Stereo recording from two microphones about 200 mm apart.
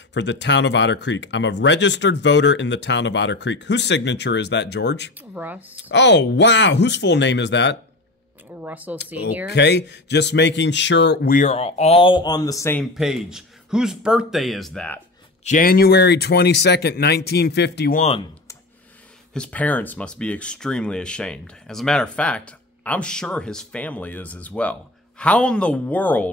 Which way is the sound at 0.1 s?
65° left (ahead or behind).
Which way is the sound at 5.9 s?
60° left (ahead or behind).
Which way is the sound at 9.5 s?
60° left (ahead or behind).